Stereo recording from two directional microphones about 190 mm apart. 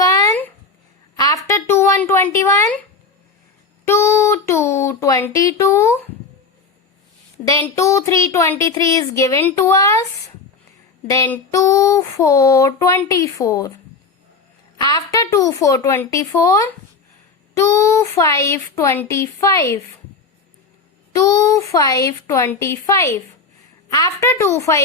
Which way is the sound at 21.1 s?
15° left (ahead or behind).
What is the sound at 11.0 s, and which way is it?
Speech, 15° left (ahead or behind).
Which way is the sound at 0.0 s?
20° left (ahead or behind).